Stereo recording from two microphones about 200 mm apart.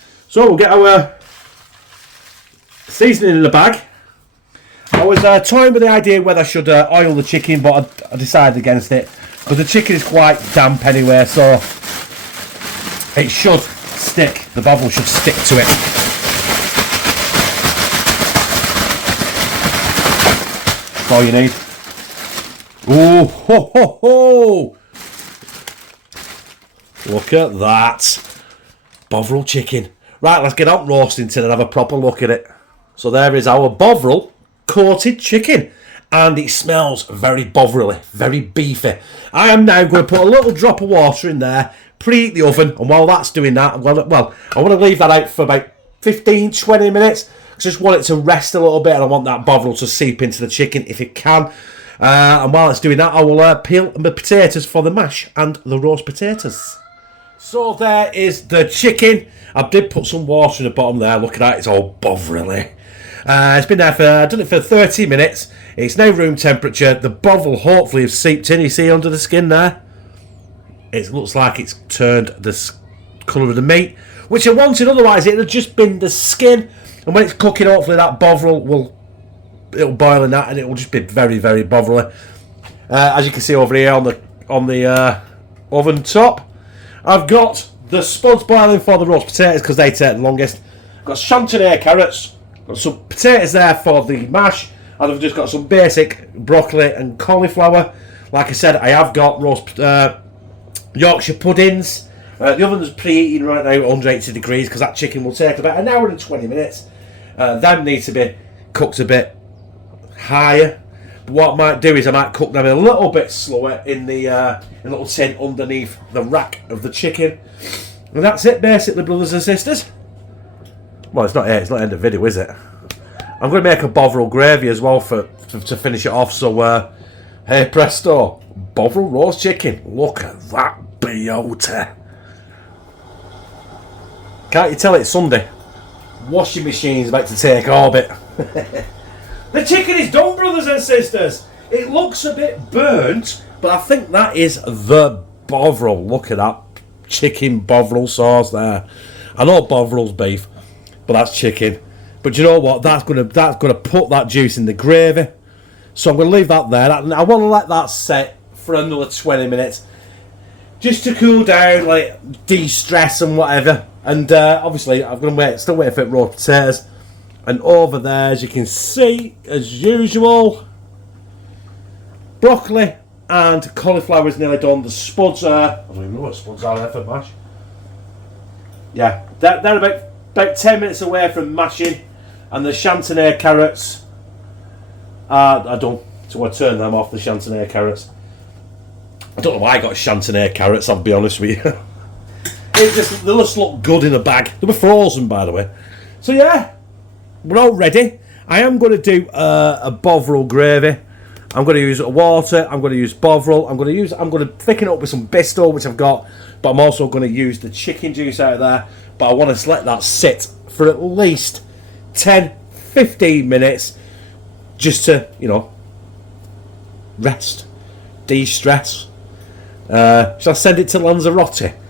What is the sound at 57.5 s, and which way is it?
Speech, 20° right (ahead or behind).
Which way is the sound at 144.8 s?
25° left (ahead or behind).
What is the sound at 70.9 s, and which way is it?
Speech, 40° right (ahead or behind).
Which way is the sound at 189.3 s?
50° left (ahead or behind).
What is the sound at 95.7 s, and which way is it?
Speech, 55° left (ahead or behind).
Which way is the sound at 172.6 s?
55° left (ahead or behind).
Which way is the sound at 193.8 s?
55° left (ahead or behind).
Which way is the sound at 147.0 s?
30° left (ahead or behind).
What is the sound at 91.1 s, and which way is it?
Speech, 30° left (ahead or behind).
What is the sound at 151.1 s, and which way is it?
A man's voice, 40° left (ahead or behind).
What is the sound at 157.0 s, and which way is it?
Speech, 20° left (ahead or behind).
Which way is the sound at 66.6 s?
55° right (ahead or behind).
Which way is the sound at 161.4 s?
55° left (ahead or behind).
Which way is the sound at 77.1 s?
60° right (ahead or behind).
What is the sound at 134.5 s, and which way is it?
Speech, 15° left (ahead or behind).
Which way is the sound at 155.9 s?
45° left (ahead or behind).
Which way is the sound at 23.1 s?
45° right (ahead or behind).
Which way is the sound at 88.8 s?
50° left (ahead or behind).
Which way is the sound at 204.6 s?
10° left (ahead or behind).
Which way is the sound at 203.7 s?
25° left (ahead or behind).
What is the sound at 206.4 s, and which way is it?
Speech, 30° left (ahead or behind).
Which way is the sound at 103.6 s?
55° left (ahead or behind).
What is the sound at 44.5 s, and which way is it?
Speech, 35° right (ahead or behind).